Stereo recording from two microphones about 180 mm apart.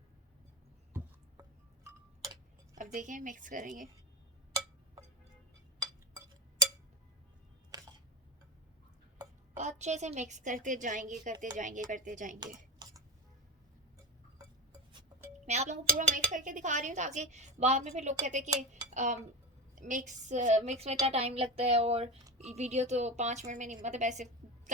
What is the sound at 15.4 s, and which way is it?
Speech, 40° right (ahead or behind).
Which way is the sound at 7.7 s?
20° right (ahead or behind).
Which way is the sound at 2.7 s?
45° right (ahead or behind).